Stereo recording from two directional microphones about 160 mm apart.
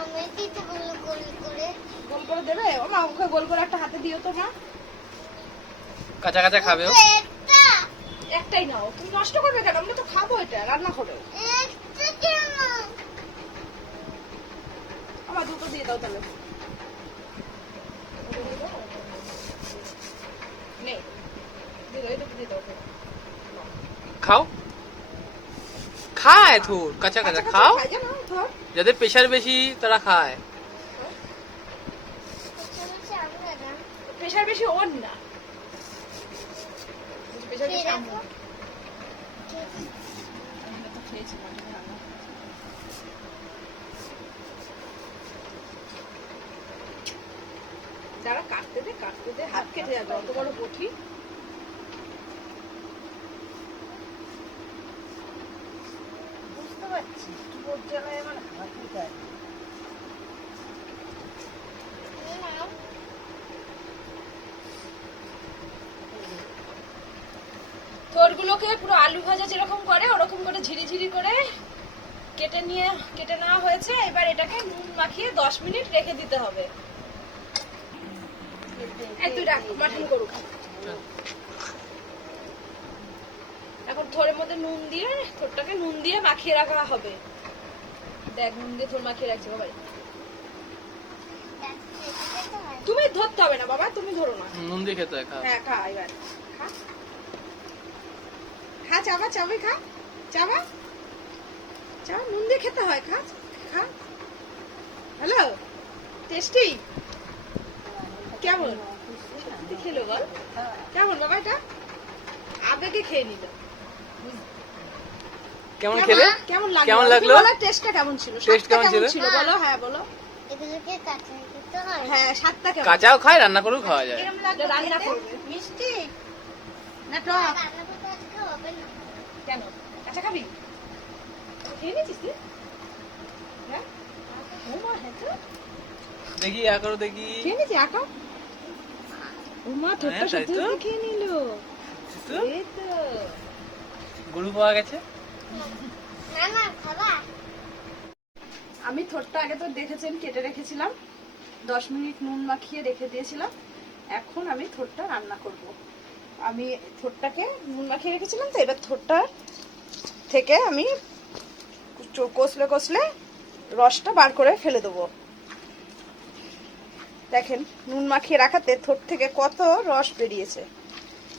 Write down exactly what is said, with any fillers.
গোল করে দেবে ও মা ওকে গোল করে একটা হাতে দিও তো মা কাঁচা কাঁচা খাবে ও একটা একটাই নাও তুমি নষ্ট করবে কেন আমরা তো খাবো এটা রান্না করে একটা কেন আমার দুটো দিয়ে দাও তাহলে নে দিয়ে দাও দুটো দিয়ে দাও খাও খায় তো কাঁচা কাঁচা খাও যাদের প্রেসার বেশি তারা খায় প্রেসার বেশি ওর না প্রেসার বেশি আমার তো খেয়েছি যারা কাটতে দে কাটতে দে হাত কেটে যাবে অত বড় বটি বুঝতে পারছি তোর জ্বালায় মানে হাত দিতে তোরগুলোকে পুরো আলু ভাজা যেরকম করে ওরকম করে ঝিরিঝিরি করে কেটে নিয়ে কেটে নেওয়া হয়েছে এবার এটাকে নুন মাখিয়ে দশ মিনিট রেখে দিতে হবে তুই রাখ মাটন করুক এখন থোড়ের মধ্যে নুন দিয়ে থোরটাকে নুন দিয়ে মাখিয়ে রাখা হবে দেখ নুন দিয়ে থোর মাখিয়ে রাখছি বাবা তুমি ধরতে হবে না বাবা তুমি ধরো না নুন দিয়ে খেতে হয় খা হ্যাঁ খা এবার খা খা চাবা চাবি খা চাবা চা নুন দিয়ে খেতে হয় খা খা হ্যালো টেস্টি কেমন খেলো বল কেমন বাবা এটা আবেগে খেয়ে নিল কেমন খেলে কেমন লাগলো কেমন লাগলো বলো টেস্টটা কেমন ছিল টেস্ট কেমন ছিল বলো হ্যাঁ বলো এগুলোকে কাঁচা খেতে হয় হ্যাঁ সাতটা কেমন কাঁচাও খায় রান্না করেও খাওয়া যায় কেমন লাগলো রান্না করবে মিষ্টি না টক রান্না করতে আজকে হবে না কেন কাঁচা খাবি খেয়ে নিছিস তুই হ্যাঁ ও মা হ্যাঁ তো দেখি আ করো দেখি খেয়ে নিছি আকা ও মা ঠোঁটটা সত্যি খেয়ে নিল এই তো গরু পাওয়া গেছে না না খাবা আমি ঠোঁটটা আগে তো দেখেছেন কেটে রেখেছিলাম দশ মিনিট নুন মাখিয়ে রেখে দিয়েছিলাম এখন আমি ঠোঁটটা রান্না করব আমি ঠোঁটটাকে নুন মাখিয়ে রেখেছিলাম তো এবার ঠোঁটটা থেকে আমি কষলে কষলে রসটা বার করে ফেলে দেবো দেখেন নুন মাখিয়ে রাখাতে ঠোঁট থেকে কত রস বেরিয়েছে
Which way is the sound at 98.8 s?
55° left (ahead or behind).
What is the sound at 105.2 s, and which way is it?
Speech, 50° left (ahead or behind).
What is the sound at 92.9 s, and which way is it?
A woman's voice, 40° left (ahead or behind).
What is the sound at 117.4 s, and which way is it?
A woman's voice, 20° left (ahead or behind).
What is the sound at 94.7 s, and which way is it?
Speech, 5° right (ahead or behind).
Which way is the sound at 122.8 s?
5° left (ahead or behind).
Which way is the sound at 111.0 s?
45° left (ahead or behind).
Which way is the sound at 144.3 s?
Centre (ahead or behind).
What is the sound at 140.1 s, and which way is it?
Speech, centre (ahead or behind).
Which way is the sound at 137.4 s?
45° left (ahead or behind).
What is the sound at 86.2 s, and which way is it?
Speech, 45° left (ahead or behind).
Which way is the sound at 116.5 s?
35° left (ahead or behind).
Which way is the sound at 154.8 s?
10° right (ahead or behind).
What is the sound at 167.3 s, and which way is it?
A woman's voice, centre (ahead or behind).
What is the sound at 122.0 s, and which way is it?
Speech, 30° left (ahead or behind).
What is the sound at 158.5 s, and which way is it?
A woman's voice, 5° left (ahead or behind).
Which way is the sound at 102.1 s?
60° left (ahead or behind).